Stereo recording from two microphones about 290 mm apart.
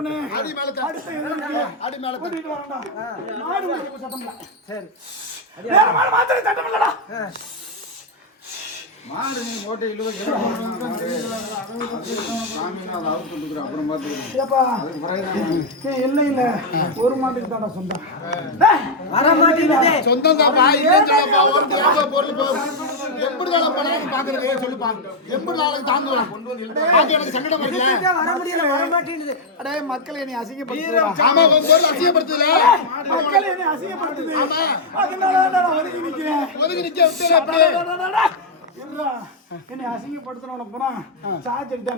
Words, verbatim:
அடி மேல அடி மேல கூட்டிட்டு வரடா மாடு உள்ள சத்தம்ல சரி வேற மாடு மாத்திர சத்தம் இல்லடா மாடு நீ ஓட்டை இழுவ சாமினா அவுட் கொடுக்குற அப்புறம் பாத்துக்கலாம் ஏப்பா அதுக்கு பிறகு இல்ல இல்ல ஒரு மாட்டுக்கு தான்டா சொந்தம் வர மாட்டேங்குது சொந்தம் தான் பா இல்ல சொல்லப்பா ஒரு தேவ பொருள் எப்படி வேலை பண்ணாலும் பாக்குறதே சொல்லுப்பா எப்படி நாளைக்கு தாங்குவா பாக்க எனக்கு சங்கடம் வருது வர முடியல வர மாட்டேங்குது அடே மக்கள் என்னை அசிங்கப்படுத்துறாங்க ஆமா ஒரு பொருள் அசிங்கப்படுத்துதல மக்கள் என்னை அசிங்கப்படுத்துது ஆமா அதனால நான் ஒதுங்கி நிக்கிறேன் ஒதுங்கி நிக்க விட்டு அப்படியே என்னை அசிங்கப்படுத்துறவன போறா சார்ஜ்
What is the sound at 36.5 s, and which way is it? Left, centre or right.
A man's voice, left.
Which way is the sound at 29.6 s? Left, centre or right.
Centre.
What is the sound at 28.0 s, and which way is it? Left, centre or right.
A man's voice, centre.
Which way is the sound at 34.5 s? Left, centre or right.
Left.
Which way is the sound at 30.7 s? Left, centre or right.
Left.